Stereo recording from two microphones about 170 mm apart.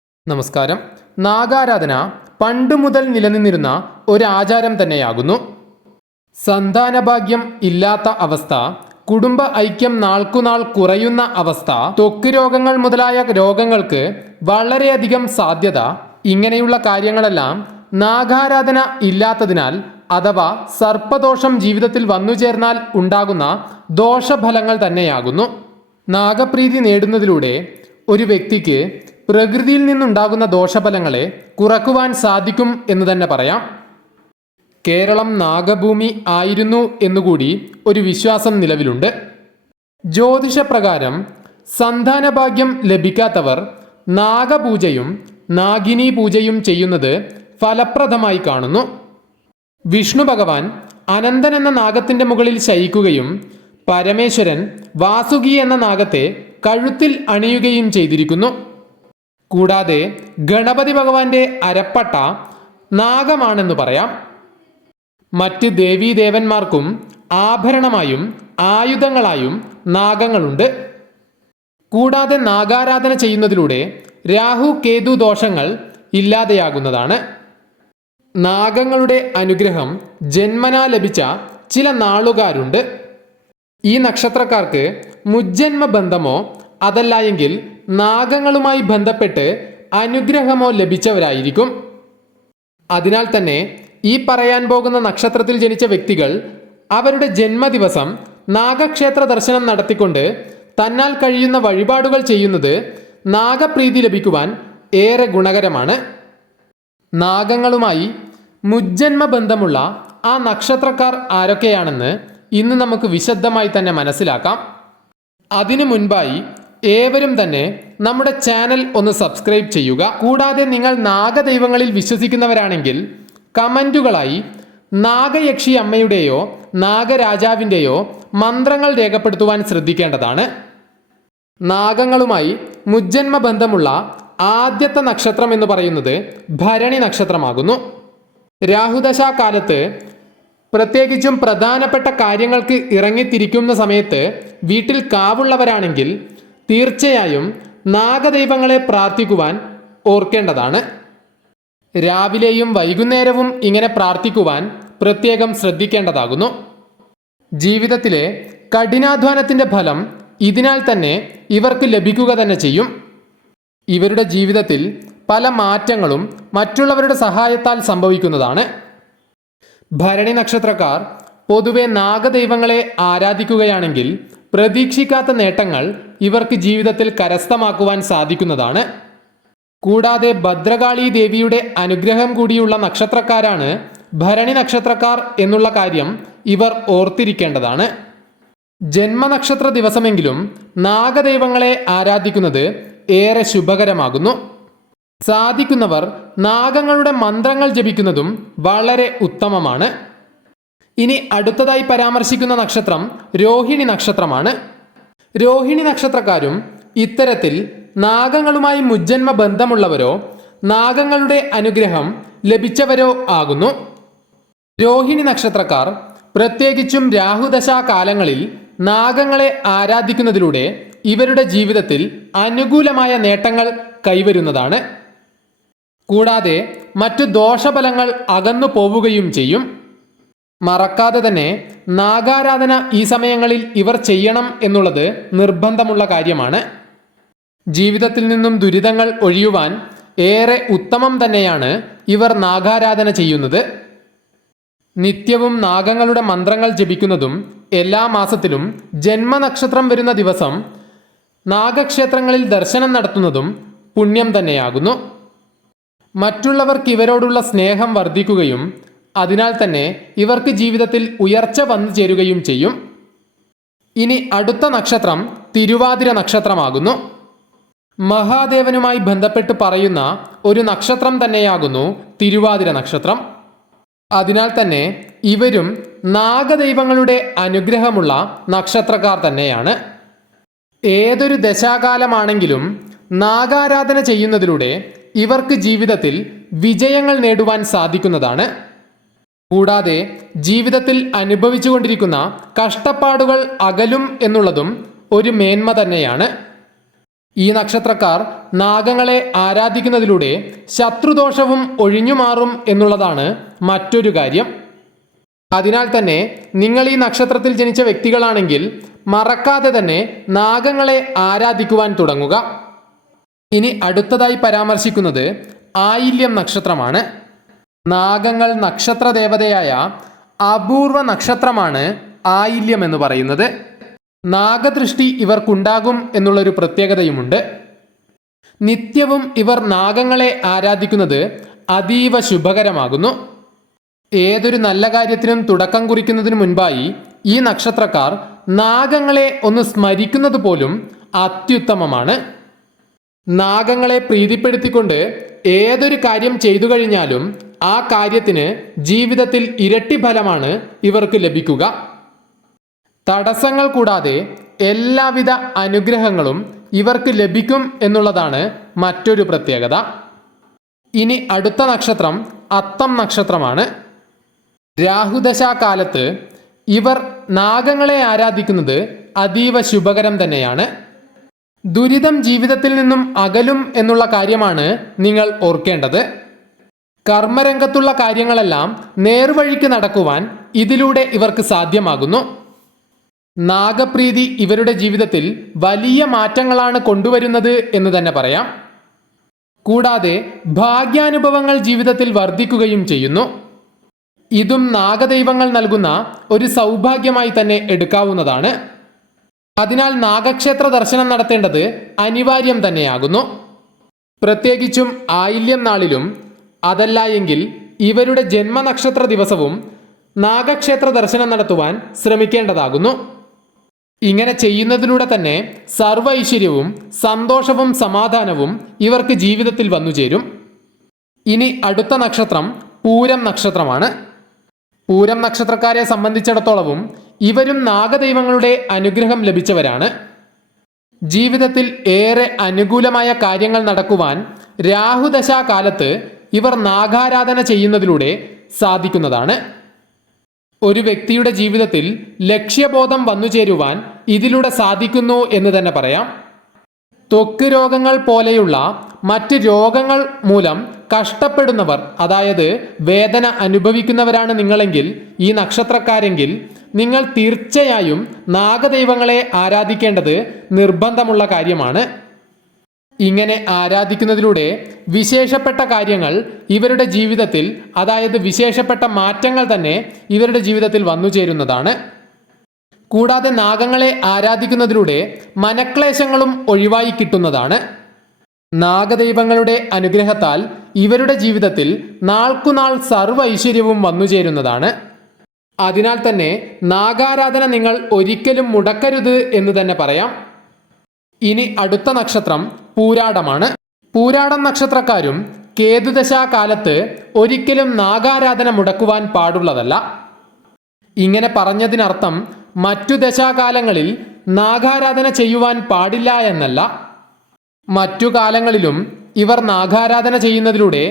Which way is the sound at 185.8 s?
40° left (ahead or behind).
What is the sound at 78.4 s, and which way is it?
Speech, 45° left (ahead or behind).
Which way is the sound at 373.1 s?
30° left (ahead or behind).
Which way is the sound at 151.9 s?
35° left (ahead or behind).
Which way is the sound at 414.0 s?
35° left (ahead or behind).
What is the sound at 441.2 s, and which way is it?
A man's voice, 35° left (ahead or behind).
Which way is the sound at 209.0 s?
25° left (ahead or behind).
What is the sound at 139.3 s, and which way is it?
Speech, 35° left (ahead or behind).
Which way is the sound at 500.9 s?
30° left (ahead or behind).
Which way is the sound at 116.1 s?
40° left (ahead or behind).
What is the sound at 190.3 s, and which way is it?
A man's voice, 20° left (ahead or behind).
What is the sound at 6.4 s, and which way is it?
Speech, 30° left (ahead or behind).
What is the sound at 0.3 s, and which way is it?
Speech, 25° left (ahead or behind).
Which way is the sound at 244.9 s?
30° left (ahead or behind).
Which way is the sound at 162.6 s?
35° left (ahead or behind).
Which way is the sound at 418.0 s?
35° left (ahead or behind).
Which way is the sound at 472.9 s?
30° left (ahead or behind).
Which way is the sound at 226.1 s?
35° left (ahead or behind).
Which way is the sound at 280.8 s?
35° left (ahead or behind).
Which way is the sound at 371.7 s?
30° left (ahead or behind).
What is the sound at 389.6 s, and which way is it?
Speech, 30° left (ahead or behind).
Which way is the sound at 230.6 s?
35° left (ahead or behind).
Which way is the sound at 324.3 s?
35° left (ahead or behind).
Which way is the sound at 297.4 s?
30° left (ahead or behind).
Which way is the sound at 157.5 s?
25° left (ahead or behind).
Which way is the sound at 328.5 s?
30° left (ahead or behind).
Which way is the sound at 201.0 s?
40° left (ahead or behind).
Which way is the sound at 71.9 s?
35° left (ahead or behind).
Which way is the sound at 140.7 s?
20° left (ahead or behind).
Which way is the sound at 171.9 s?
30° left (ahead or behind).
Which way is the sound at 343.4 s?
40° left (ahead or behind).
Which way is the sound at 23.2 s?
30° left (ahead or behind).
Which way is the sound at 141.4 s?
30° left (ahead or behind).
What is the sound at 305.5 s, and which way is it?
Speech, 30° left (ahead or behind).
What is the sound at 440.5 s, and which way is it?
A man's voice, 35° left (ahead or behind).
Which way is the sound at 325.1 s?
25° left (ahead or behind).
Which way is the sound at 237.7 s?
30° left (ahead or behind).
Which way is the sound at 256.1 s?
25° left (ahead or behind).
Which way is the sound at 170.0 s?
40° left (ahead or behind).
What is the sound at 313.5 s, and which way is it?
Speech, 30° left (ahead or behind).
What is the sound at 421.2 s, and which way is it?
A man's voice, 30° left (ahead or behind).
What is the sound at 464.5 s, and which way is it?
A man's voice, 25° left (ahead or behind).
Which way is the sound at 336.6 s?
35° left (ahead or behind).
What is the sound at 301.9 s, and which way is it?
Speech, 30° left (ahead or behind).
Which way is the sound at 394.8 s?
30° left (ahead or behind).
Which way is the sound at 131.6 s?
35° left (ahead or behind).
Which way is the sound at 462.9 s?
30° left (ahead or behind).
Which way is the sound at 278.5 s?
20° left (ahead or behind).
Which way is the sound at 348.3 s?
35° left (ahead or behind).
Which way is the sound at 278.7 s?
35° left (ahead or behind).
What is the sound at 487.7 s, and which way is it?
A woman's voice, 35° left (ahead or behind).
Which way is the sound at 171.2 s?
25° left (ahead or behind).